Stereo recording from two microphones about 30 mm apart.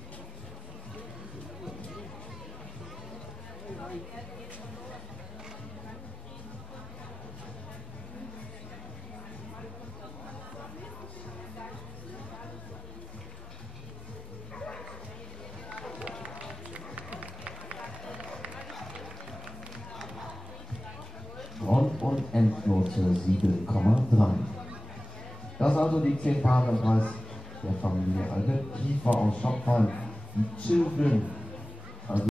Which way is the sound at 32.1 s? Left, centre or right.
Left.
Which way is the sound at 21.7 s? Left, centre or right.
Left.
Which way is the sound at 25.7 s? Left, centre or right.
Left.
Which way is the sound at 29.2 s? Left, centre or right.
Left.